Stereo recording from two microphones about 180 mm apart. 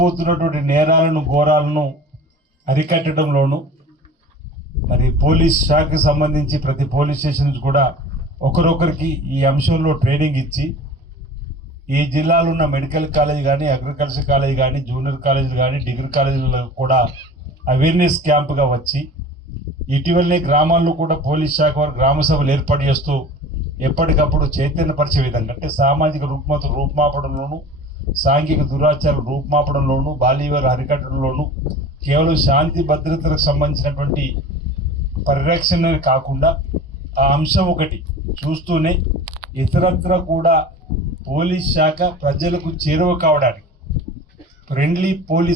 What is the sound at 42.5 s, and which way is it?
Speech, 55° right (ahead or behind).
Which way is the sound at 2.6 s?
50° right (ahead or behind).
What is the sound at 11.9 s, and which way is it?
A man's voice, 45° right (ahead or behind).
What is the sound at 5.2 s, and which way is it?
A man's voice, 45° right (ahead or behind).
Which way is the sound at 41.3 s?
65° right (ahead or behind).